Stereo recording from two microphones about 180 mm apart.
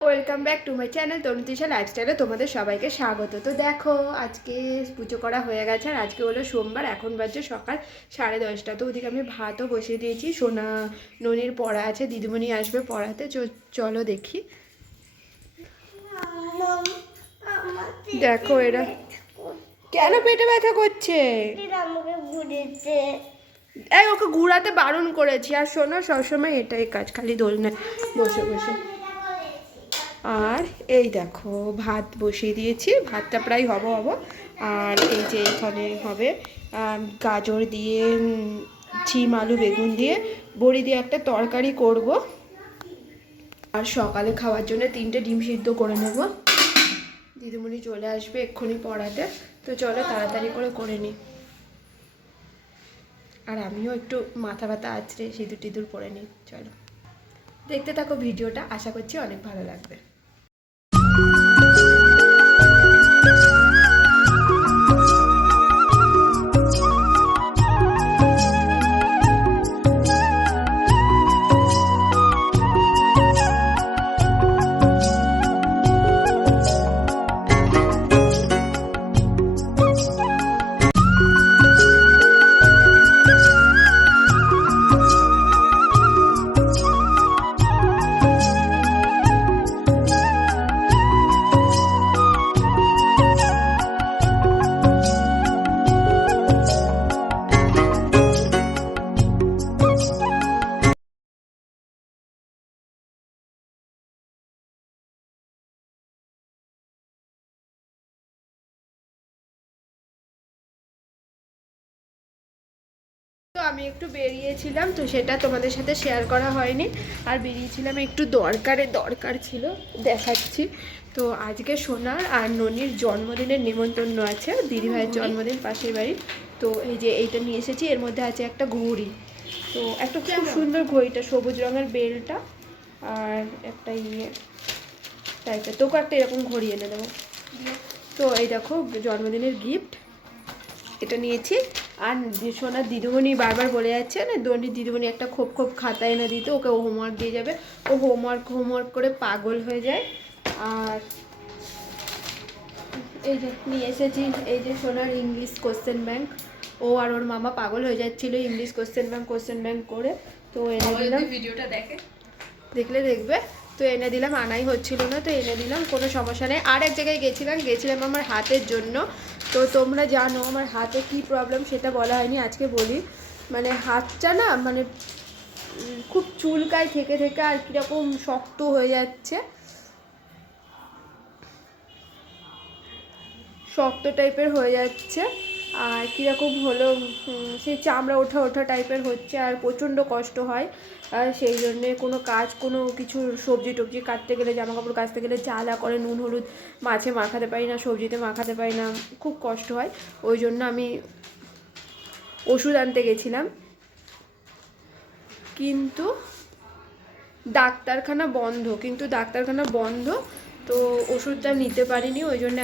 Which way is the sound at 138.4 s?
10° left (ahead or behind).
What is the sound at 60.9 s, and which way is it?
Music, centre (ahead or behind).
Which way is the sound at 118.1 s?
Centre (ahead or behind).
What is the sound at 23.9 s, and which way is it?
A woman's voice, 10° right (ahead or behind).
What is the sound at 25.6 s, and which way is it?
A woman's voice, 15° right (ahead or behind).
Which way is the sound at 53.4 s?
Centre (ahead or behind).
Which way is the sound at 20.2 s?
25° right (ahead or behind).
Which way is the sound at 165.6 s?
Centre (ahead or behind).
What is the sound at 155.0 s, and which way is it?
A woman's voice, 15° left (ahead or behind).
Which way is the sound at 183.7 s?
10° right (ahead or behind).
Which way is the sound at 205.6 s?
10° right (ahead or behind).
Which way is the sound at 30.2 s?
5° left (ahead or behind).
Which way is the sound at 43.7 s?
5° left (ahead or behind).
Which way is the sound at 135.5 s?
5° right (ahead or behind).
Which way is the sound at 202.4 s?
5° right (ahead or behind).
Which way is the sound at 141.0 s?
Centre (ahead or behind).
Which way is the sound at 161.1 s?
55° right (ahead or behind).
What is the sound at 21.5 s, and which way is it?
A woman's voice, 5° left (ahead or behind).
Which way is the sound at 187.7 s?
15° right (ahead or behind).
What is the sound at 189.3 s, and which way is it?
A woman's voice, 10° right (ahead or behind).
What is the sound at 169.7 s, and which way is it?
Speech, 20° right (ahead or behind).